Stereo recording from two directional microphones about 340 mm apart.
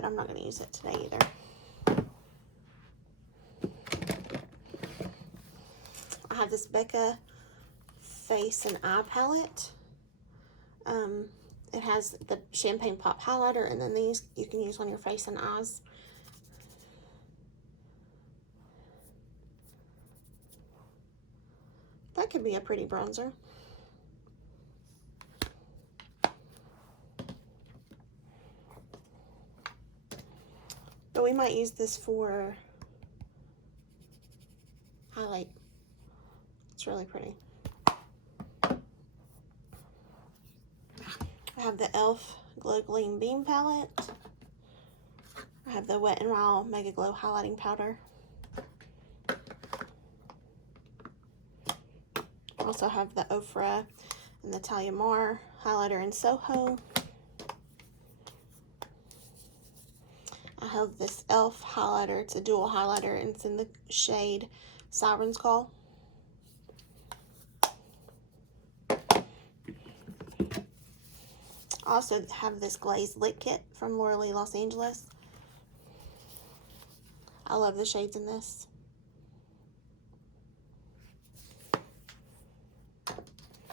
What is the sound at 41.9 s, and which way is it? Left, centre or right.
A woman's voice, right.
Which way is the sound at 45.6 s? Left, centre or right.
Right.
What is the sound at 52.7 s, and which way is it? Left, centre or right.
Speech, right.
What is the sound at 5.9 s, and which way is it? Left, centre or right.
A woman's voice, right.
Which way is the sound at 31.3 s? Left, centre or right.
Right.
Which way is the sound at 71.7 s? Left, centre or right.
Centre.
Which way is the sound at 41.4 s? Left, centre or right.
Right.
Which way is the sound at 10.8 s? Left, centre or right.
Centre.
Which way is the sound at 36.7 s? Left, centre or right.
Right.